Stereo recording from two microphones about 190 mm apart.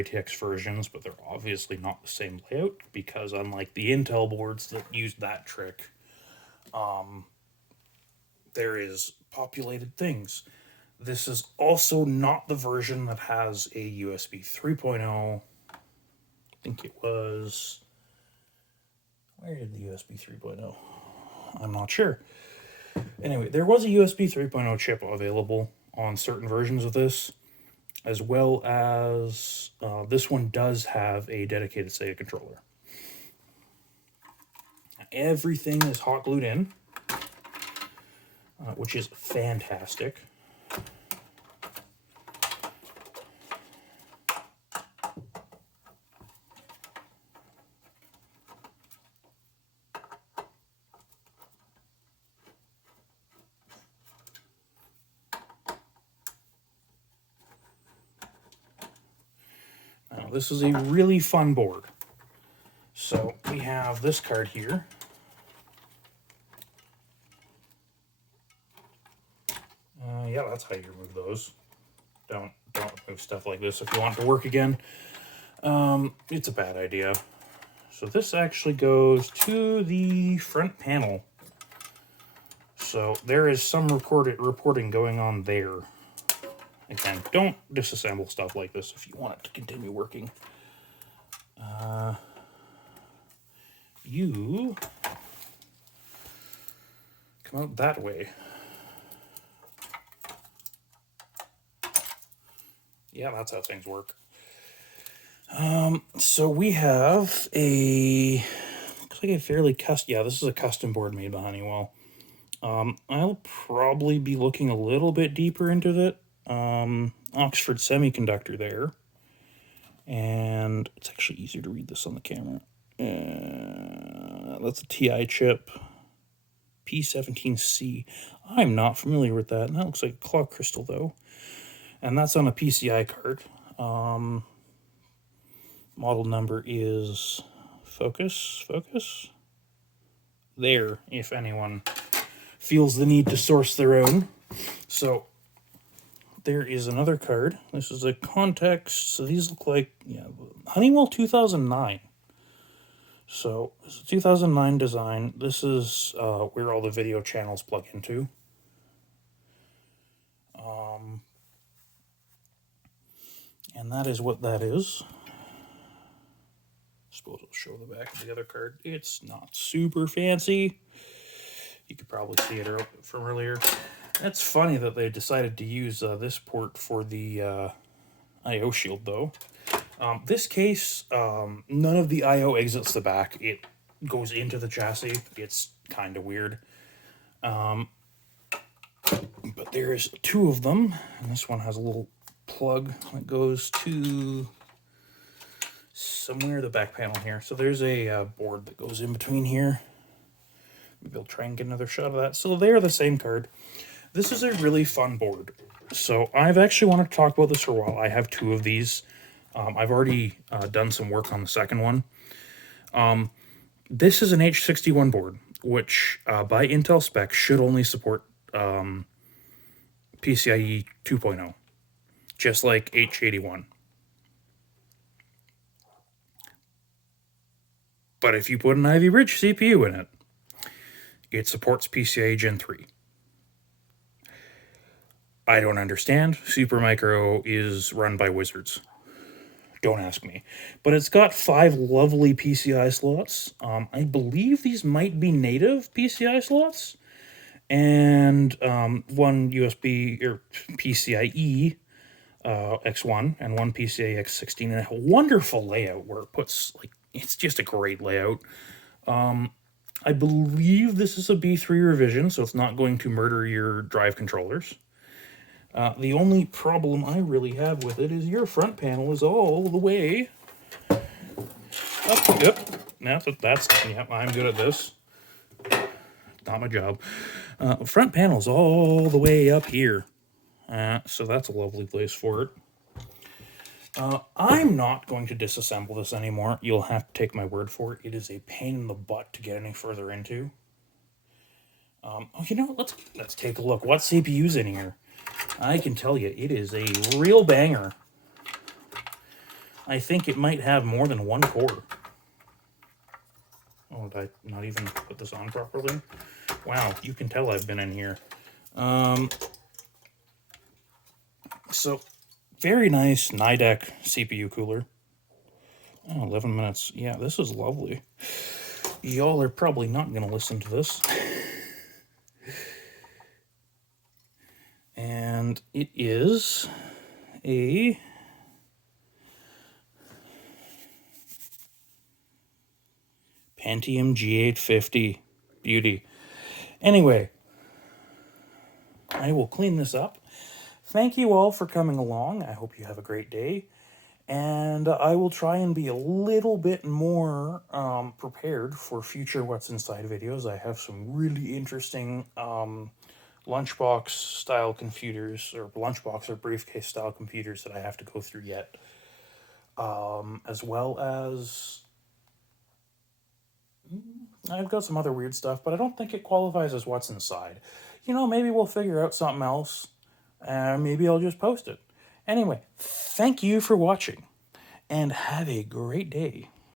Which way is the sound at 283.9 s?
40° right (ahead or behind).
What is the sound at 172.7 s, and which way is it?
Speech, 65° right (ahead or behind).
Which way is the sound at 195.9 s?
55° right (ahead or behind).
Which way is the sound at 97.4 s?
60° right (ahead or behind).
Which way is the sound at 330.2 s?
40° right (ahead or behind).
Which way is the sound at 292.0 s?
40° right (ahead or behind).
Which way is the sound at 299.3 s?
50° right (ahead or behind).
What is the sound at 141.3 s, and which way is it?
Speech, 55° right (ahead or behind).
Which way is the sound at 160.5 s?
50° right (ahead or behind).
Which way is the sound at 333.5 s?
40° right (ahead or behind).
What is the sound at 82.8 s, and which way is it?
Speech, 50° right (ahead or behind).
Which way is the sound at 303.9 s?
50° right (ahead or behind).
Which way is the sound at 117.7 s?
35° right (ahead or behind).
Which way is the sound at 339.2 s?
50° right (ahead or behind).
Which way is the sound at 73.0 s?
30° right (ahead or behind).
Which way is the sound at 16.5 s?
60° right (ahead or behind).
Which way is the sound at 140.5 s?
35° right (ahead or behind).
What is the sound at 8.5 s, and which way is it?
Speech, 65° right (ahead or behind).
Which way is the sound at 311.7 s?
55° right (ahead or behind).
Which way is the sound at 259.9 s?
75° right (ahead or behind).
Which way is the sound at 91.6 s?
35° right (ahead or behind).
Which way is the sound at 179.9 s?
60° right (ahead or behind).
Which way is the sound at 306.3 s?
55° right (ahead or behind).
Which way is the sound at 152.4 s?
30° right (ahead or behind).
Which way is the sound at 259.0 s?
70° right (ahead or behind).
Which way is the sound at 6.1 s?
25° right (ahead or behind).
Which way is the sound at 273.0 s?
55° right (ahead or behind).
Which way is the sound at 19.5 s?
25° right (ahead or behind).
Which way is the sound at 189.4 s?
50° right (ahead or behind).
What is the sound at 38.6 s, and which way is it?
Speech, 55° right (ahead or behind).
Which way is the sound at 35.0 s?
50° right (ahead or behind).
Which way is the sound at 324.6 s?
60° right (ahead or behind).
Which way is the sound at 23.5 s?
40° right (ahead or behind).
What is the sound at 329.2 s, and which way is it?
Snort, 25° right (ahead or behind).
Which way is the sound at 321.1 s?
55° right (ahead or behind).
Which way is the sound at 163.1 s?
35° right (ahead or behind).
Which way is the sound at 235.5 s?
60° right (ahead or behind).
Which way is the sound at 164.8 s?
40° right (ahead or behind).